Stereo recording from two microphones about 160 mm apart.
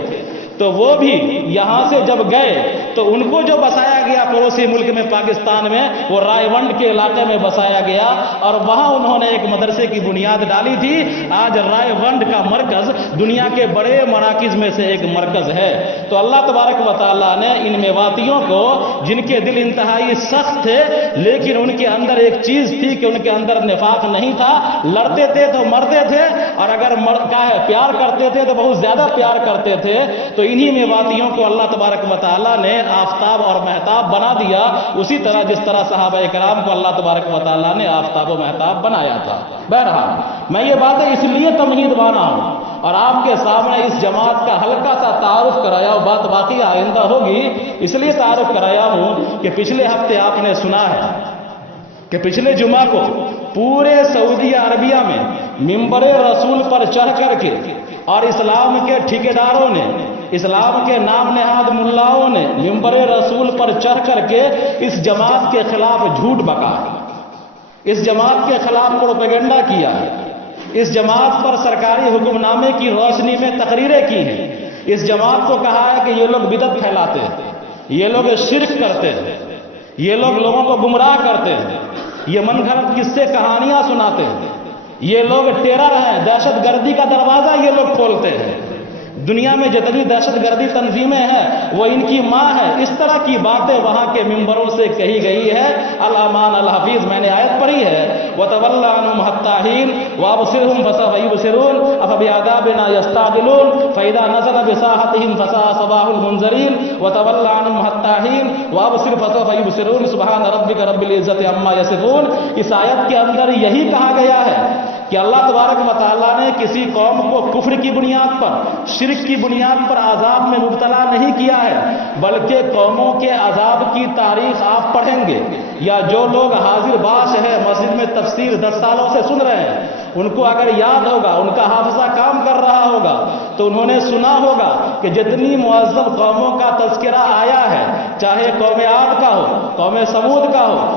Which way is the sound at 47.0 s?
40° left (ahead or behind).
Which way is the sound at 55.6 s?
40° left (ahead or behind).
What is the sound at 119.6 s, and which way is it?
A man's voice, 55° left (ahead or behind).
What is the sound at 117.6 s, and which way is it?
A man's voice, 50° left (ahead or behind).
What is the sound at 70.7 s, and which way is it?
A man's voice, 50° left (ahead or behind).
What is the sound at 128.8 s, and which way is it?
A man's voice, 45° left (ahead or behind).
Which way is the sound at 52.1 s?
50° left (ahead or behind).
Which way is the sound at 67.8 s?
50° left (ahead or behind).